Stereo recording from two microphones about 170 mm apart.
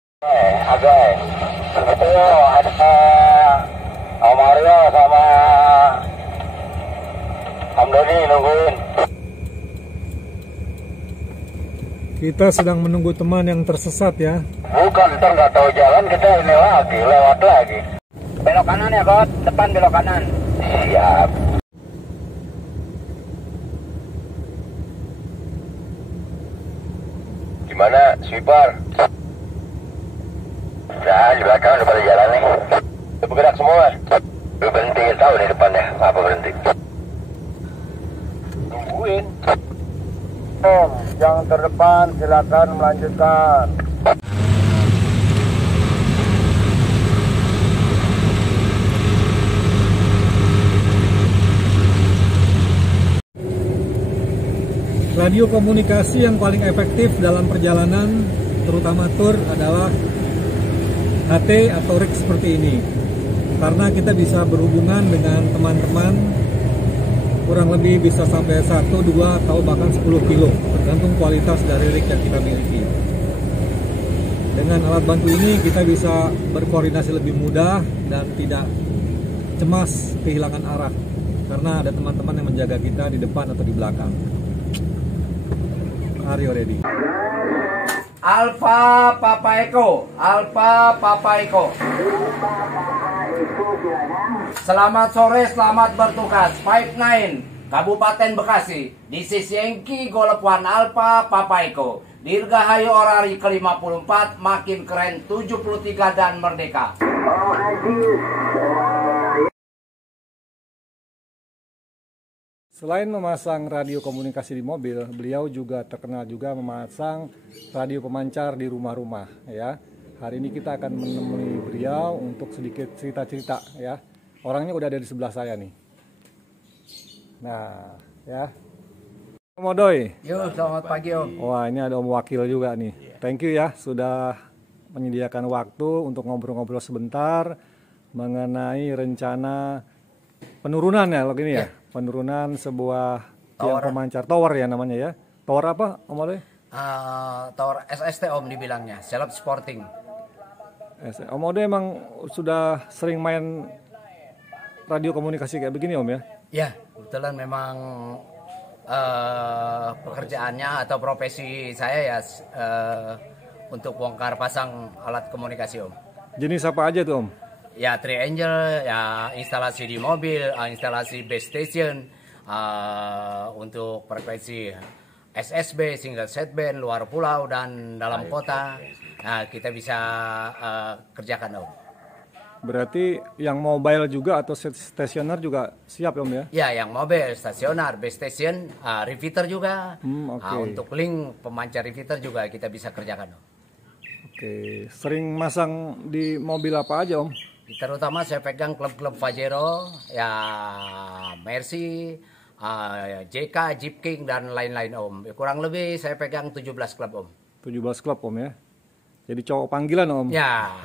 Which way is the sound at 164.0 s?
Centre (ahead or behind).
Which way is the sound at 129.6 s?
Centre (ahead or behind).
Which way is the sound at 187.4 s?
Centre (ahead or behind).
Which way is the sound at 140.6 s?
Centre (ahead or behind).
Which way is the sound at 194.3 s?
Centre (ahead or behind).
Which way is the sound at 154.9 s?
Centre (ahead or behind).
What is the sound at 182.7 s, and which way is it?
Speech, centre (ahead or behind).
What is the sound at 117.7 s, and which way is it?
Speech, centre (ahead or behind).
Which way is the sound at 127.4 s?
15° left (ahead or behind).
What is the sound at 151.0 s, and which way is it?
Speech, centre (ahead or behind).